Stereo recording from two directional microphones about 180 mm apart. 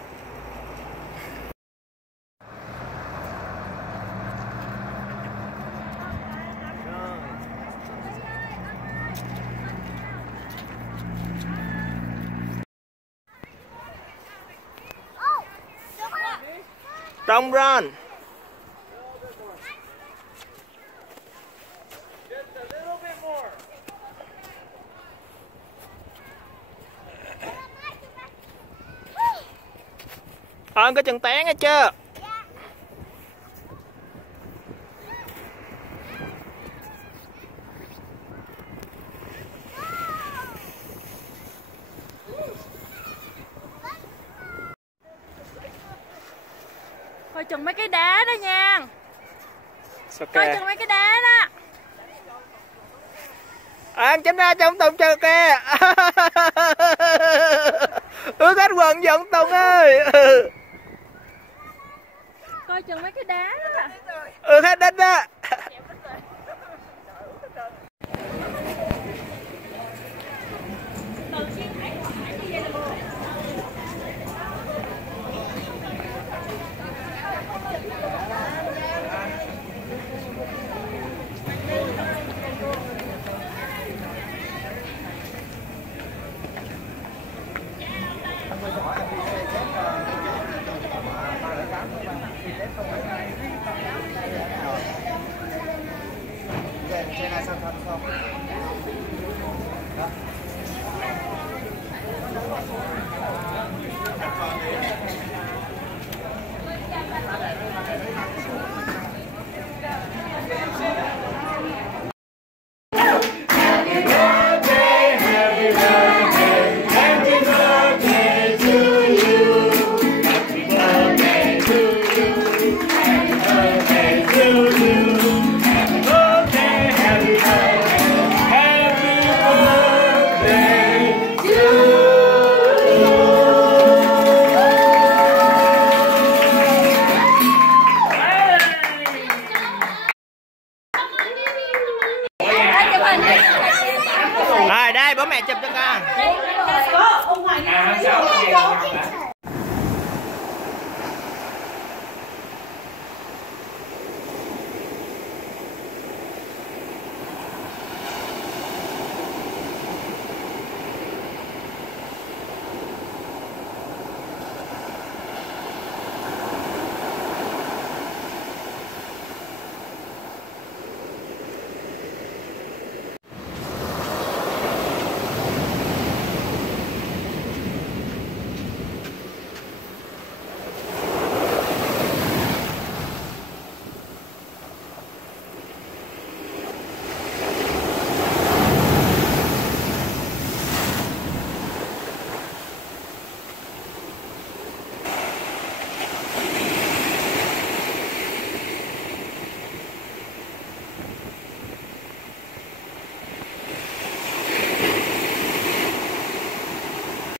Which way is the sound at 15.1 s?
10° left (ahead or behind).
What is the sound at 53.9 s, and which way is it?
Speech, 5° left (ahead or behind).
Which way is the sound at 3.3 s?
20° right (ahead or behind).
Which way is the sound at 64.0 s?
10° left (ahead or behind).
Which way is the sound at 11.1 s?
60° right (ahead or behind).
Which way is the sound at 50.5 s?
20° left (ahead or behind).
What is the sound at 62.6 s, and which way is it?
Speech, 55° right (ahead or behind).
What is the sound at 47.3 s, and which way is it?
Speech, 20° left (ahead or behind).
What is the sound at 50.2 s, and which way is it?
Speech, centre (ahead or behind).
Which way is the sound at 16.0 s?
10° right (ahead or behind).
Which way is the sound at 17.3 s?
5° right (ahead or behind).